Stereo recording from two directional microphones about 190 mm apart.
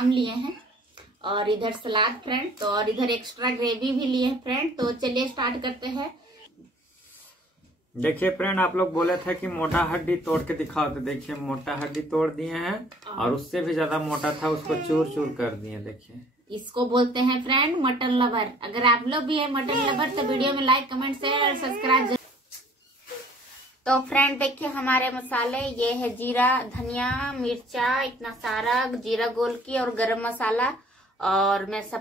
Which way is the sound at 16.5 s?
25° right (ahead or behind).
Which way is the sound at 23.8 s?
5° left (ahead or behind).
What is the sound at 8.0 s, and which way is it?
Speech, 10° left (ahead or behind).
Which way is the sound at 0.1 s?
25° right (ahead or behind).